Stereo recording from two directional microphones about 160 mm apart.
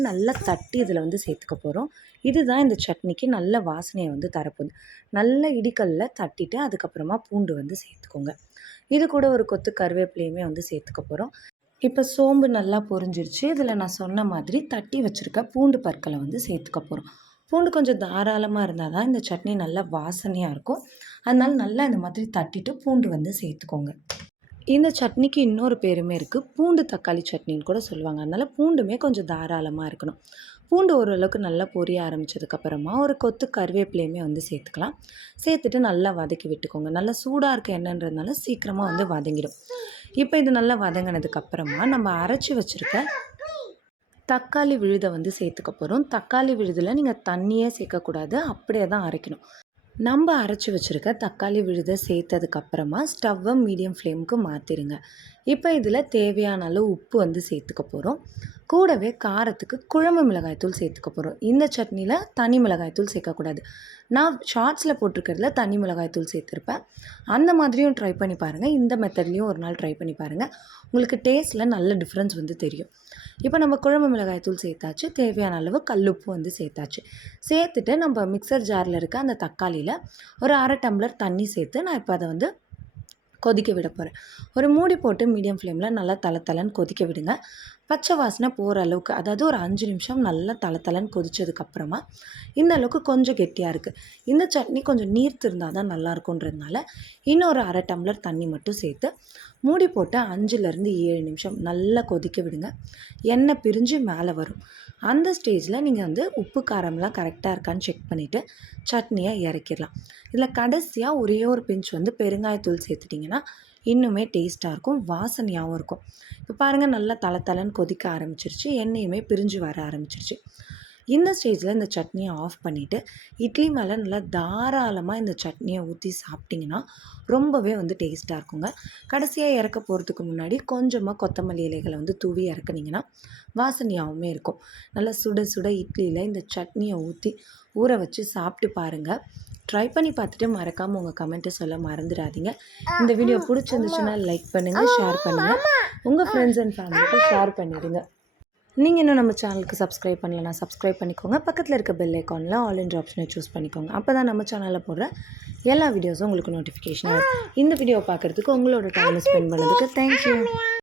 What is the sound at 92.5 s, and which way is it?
Speech, 30° right (ahead or behind).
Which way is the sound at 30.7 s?
35° right (ahead or behind).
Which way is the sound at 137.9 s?
30° right (ahead or behind).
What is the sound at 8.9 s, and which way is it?
Speech, 25° right (ahead or behind).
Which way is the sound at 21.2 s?
25° right (ahead or behind).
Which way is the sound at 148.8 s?
15° right (ahead or behind).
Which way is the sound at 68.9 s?
30° right (ahead or behind).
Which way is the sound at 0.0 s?
25° right (ahead or behind).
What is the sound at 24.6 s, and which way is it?
Speech, 40° right (ahead or behind).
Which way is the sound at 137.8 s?
30° right (ahead or behind).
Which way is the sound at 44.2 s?
35° right (ahead or behind).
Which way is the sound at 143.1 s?
30° right (ahead or behind).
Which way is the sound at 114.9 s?
35° right (ahead or behind).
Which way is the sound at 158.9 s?
20° right (ahead or behind).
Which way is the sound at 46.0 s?
30° right (ahead or behind).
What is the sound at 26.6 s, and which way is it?
Speech, 35° right (ahead or behind).